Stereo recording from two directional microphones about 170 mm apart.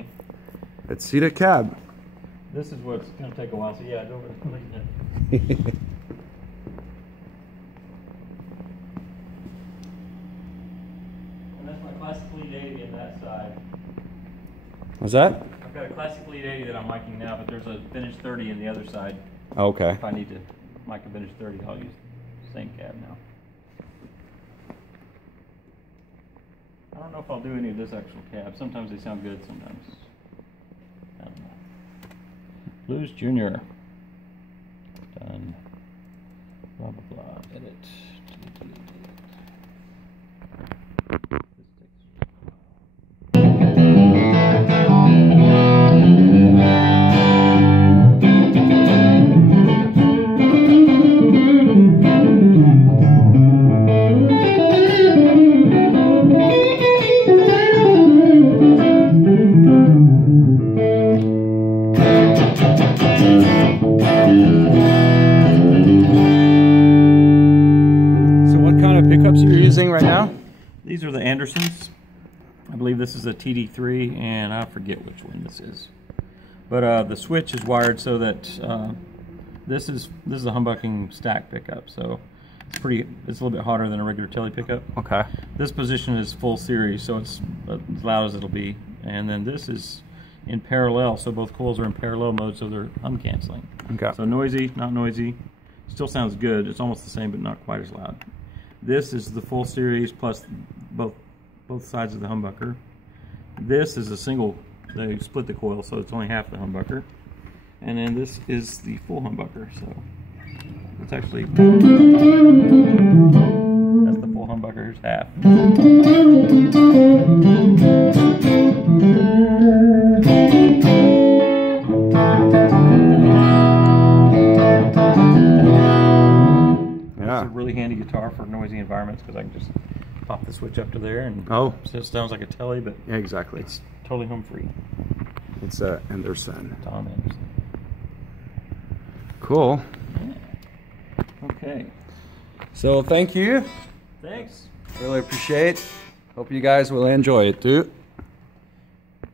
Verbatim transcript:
Let's see the cab. This is what's going to take a while, so yeah, go over to the And that's my Classic Elite eighty in that side. What's that? I've got a Classic Elite eighty that I'm miking now, but there's a Vintage thirty in the other side. Okay. If I need to mic a Vintage thirty, I'll use the same cab now. I don't know if I'll do any of this actual cab. Sometimes they sound good, sometimes I don't know. Blues Junior. Done. Blah blah blah. Edit. Delete, delete, delete. Right now? These are the Andersons. I believe this is a T D three, and I forget which one this is. But uh, the switch is wired so that uh, this is this is a humbucking stack pickup, so it's pretty. It's a little bit hotter than a regular Tele pickup. Okay. This position is full series, so it's as loud as it'll be, and then this is in parallel, so both coils are in parallel mode, so they're hum canceling. Okay. So noisy, not noisy, still sounds good. It's almost the same, but not quite as loud. This is the full series plus both both sides of the humbucker. This is a single, they split the coil, so it's only half the humbucker. And then this is the full humbucker, so it's actually, that's the full humbucker, here's half. It's a really handy guitar for noisy environments because I can just pop the switch up to there and oh, it sounds like a Tele, but yeah, exactly, it's totally home free. It's a uh, Anderson. Tom Anderson. Cool. Yeah. Okay. So thank you. Thanks. Really appreciate. Hope you guys will enjoy it too.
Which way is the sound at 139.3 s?
5° right (ahead or behind).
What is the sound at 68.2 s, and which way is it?
Music, 40° right (ahead or behind).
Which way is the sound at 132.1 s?
20° right (ahead or behind).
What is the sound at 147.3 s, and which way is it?
Speech, 35° right (ahead or behind).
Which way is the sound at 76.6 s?
15° right (ahead or behind).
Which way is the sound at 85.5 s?
25° right (ahead or behind).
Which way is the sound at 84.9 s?
10° right (ahead or behind).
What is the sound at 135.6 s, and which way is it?
Speech, 20° right (ahead or behind).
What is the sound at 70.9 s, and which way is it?
Speech, 15° right (ahead or behind).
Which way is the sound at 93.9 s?
15° right (ahead or behind).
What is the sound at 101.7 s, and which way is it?
A man's voice, 20° right (ahead or behind).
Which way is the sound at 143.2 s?
10° right (ahead or behind).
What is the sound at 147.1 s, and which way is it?
Speech, 55° right (ahead or behind).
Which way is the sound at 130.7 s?
20° right (ahead or behind).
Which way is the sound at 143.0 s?
30° right (ahead or behind).